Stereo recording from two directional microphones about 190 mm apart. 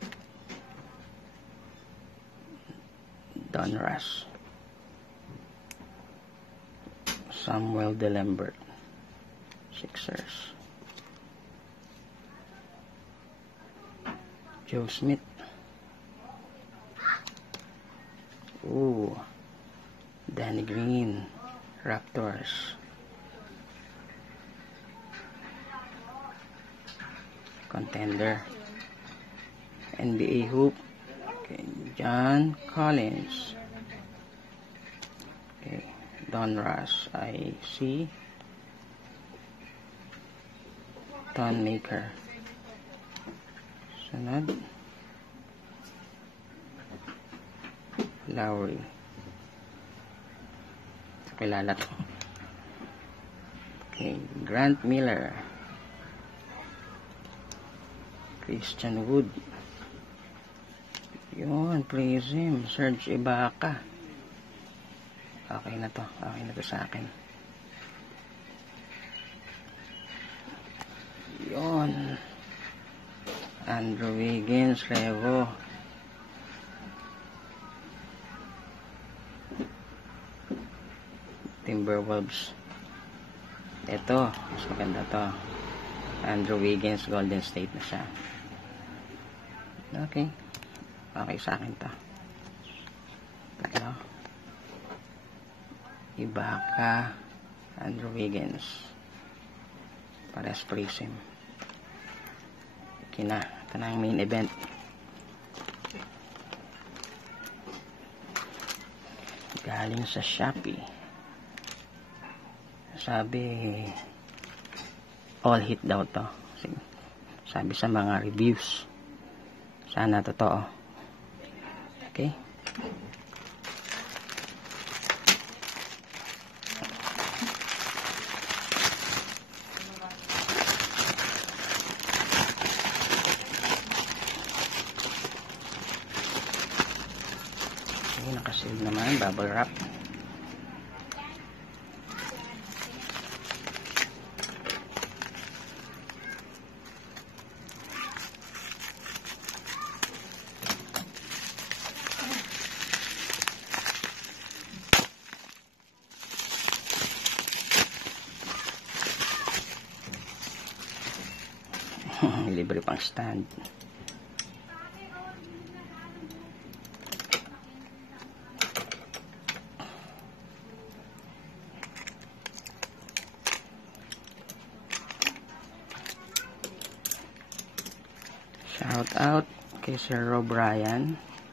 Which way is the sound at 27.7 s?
Centre (ahead or behind).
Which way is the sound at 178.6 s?
5° right (ahead or behind).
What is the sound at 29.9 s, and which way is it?
Speech, centre (ahead or behind).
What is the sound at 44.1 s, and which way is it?
Speech, 5° right (ahead or behind).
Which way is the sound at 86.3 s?
Centre (ahead or behind).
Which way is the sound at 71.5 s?
Centre (ahead or behind).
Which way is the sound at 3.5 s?
Centre (ahead or behind).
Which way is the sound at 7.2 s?
10° right (ahead or behind).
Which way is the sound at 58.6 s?
5° right (ahead or behind).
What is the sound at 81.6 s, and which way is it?
Speech, centre (ahead or behind).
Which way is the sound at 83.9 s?
Centre (ahead or behind).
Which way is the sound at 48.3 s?
10° right (ahead or behind).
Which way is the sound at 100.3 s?
5° right (ahead or behind).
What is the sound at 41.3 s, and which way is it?
Speech, 10° right (ahead or behind).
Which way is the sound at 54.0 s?
5° right (ahead or behind).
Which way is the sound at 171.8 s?
10° right (ahead or behind).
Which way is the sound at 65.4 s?
Centre (ahead or behind).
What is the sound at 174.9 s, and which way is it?
Camera, 5° right (ahead or behind).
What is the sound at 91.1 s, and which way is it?
Speech, centre (ahead or behind).